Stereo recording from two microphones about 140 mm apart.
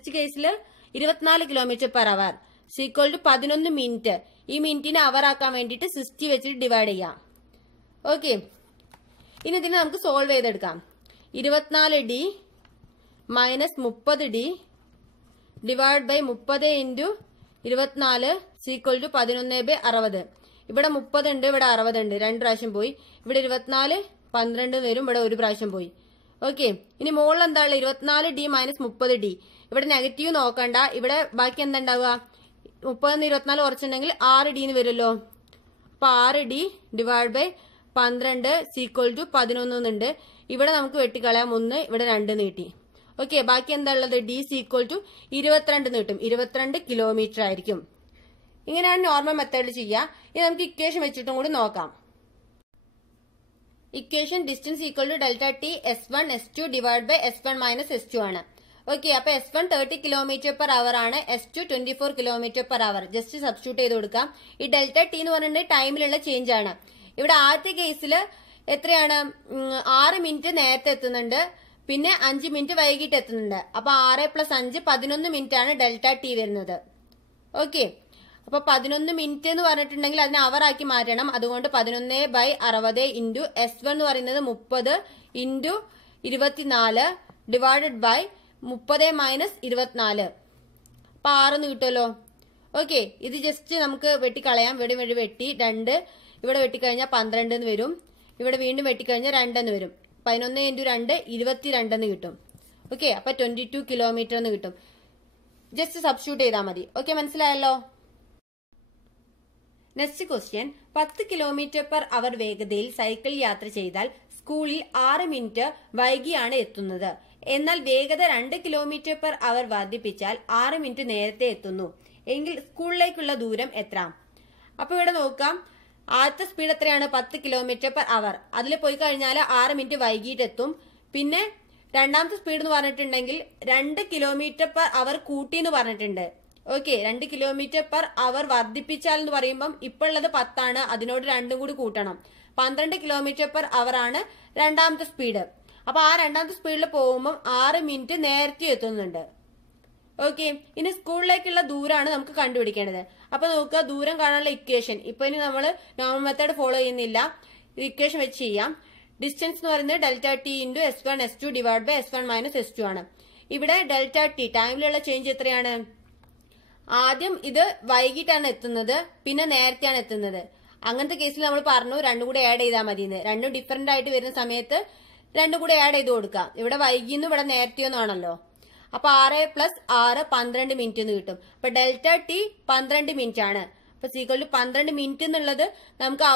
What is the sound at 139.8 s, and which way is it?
A woman's voice, 45° left (ahead or behind).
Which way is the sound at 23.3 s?
35° left (ahead or behind).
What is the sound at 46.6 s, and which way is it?
A woman's voice, 30° left (ahead or behind).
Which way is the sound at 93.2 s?
35° left (ahead or behind).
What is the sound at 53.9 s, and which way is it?
A woman's voice, 40° left (ahead or behind).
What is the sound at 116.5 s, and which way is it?
A woman's voice, 50° left (ahead or behind).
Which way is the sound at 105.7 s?
30° left (ahead or behind).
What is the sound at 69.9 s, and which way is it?
A woman's voice, 35° left (ahead or behind).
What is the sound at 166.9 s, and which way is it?
A woman's voice, 45° left (ahead or behind).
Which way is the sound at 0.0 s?
60° left (ahead or behind).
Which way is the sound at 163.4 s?
40° left (ahead or behind).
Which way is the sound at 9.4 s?
35° left (ahead or behind).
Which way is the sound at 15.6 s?
40° left (ahead or behind).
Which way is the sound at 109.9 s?
50° left (ahead or behind).